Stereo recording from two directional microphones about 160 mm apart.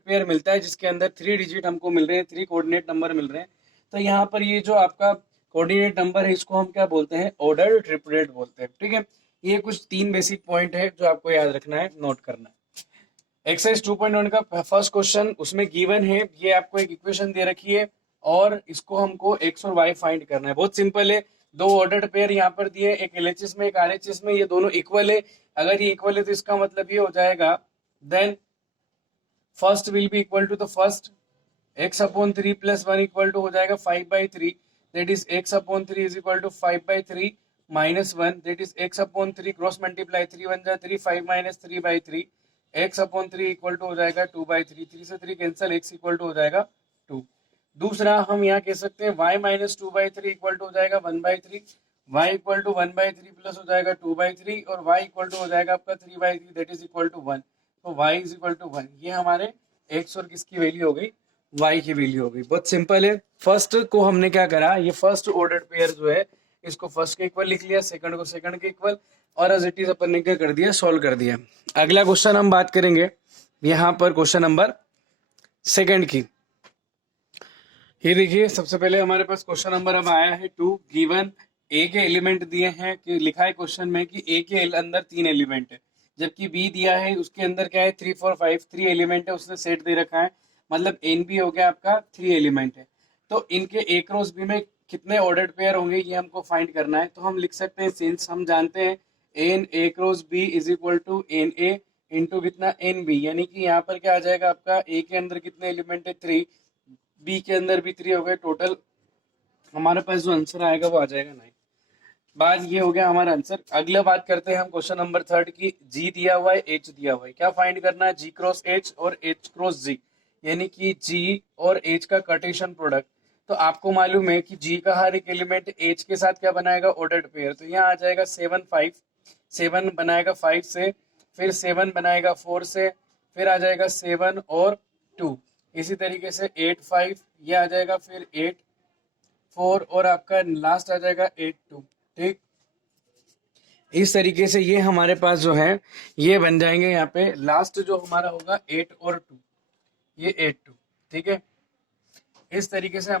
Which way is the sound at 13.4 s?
30° right (ahead or behind).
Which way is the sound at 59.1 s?
30° right (ahead or behind).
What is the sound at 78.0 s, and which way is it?
Speech, 75° right (ahead or behind).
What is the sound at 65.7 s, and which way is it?
Speech, 15° right (ahead or behind).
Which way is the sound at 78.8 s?
25° right (ahead or behind).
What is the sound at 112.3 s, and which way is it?
Speech, 40° right (ahead or behind).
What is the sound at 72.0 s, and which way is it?
Speech, 30° right (ahead or behind).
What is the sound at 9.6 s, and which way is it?
Speech, 45° right (ahead or behind).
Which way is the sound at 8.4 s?
40° right (ahead or behind).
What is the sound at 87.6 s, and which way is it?
Speech, 40° right (ahead or behind).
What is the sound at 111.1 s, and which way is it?
Speech, 25° right (ahead or behind).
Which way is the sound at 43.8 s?
20° right (ahead or behind).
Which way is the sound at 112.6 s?
25° right (ahead or behind).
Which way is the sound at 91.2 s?
35° right (ahead or behind).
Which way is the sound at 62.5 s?
85° right.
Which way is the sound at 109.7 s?
25° right (ahead or behind).